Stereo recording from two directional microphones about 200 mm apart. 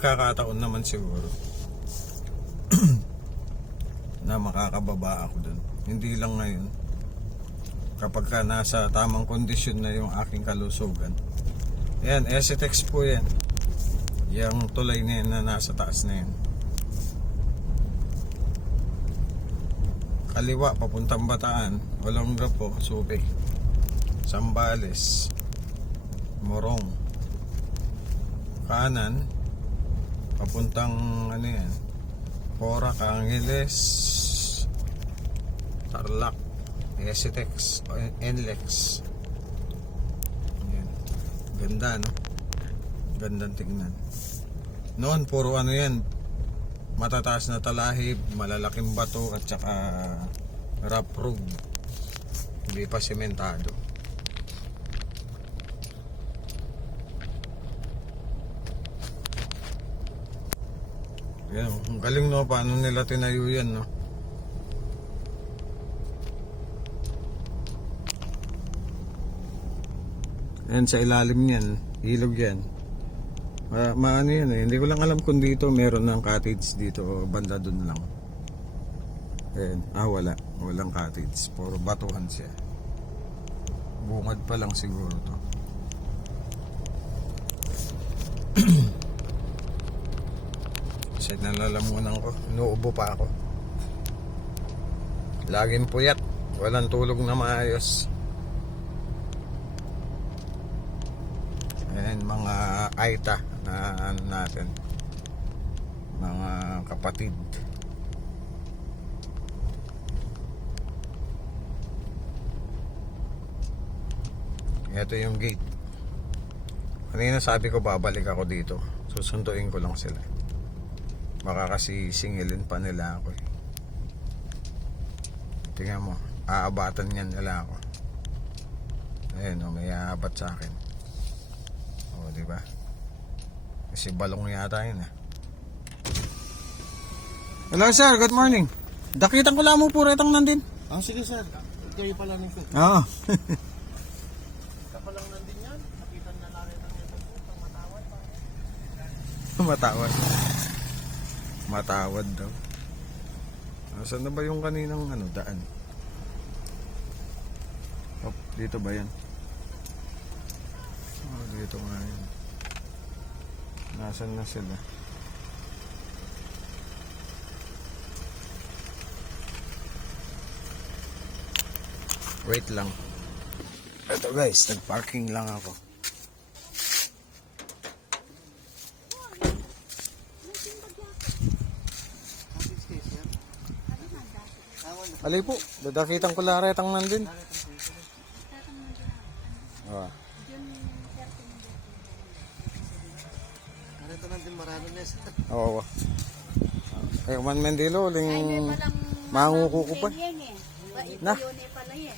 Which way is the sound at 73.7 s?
50° left (ahead or behind).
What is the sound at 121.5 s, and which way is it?
Speech, 10° left (ahead or behind).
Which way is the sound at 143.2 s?
15° right (ahead or behind).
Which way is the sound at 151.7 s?
Centre (ahead or behind).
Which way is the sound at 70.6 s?
20° left (ahead or behind).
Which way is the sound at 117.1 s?
10° left (ahead or behind).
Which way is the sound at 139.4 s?
30° right (ahead or behind).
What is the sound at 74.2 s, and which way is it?
Speech, 15° left (ahead or behind).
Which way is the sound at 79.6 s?
55° left (ahead or behind).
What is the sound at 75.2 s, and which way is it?
Speech, 45° left (ahead or behind).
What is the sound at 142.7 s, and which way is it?
Speech, 25° right (ahead or behind).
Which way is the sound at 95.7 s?
5° left (ahead or behind).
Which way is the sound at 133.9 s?
Centre (ahead or behind).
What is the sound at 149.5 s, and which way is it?
Speech, 15° left (ahead or behind).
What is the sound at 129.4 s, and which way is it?
Speech, 5° left (ahead or behind).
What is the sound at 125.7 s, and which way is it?
Speech, 5° left (ahead or behind).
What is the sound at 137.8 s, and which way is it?
Speech, 20° right (ahead or behind).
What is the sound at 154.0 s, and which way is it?
Speech, centre (ahead or behind).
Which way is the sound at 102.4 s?
15° left (ahead or behind).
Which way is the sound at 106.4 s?
5° left (ahead or behind).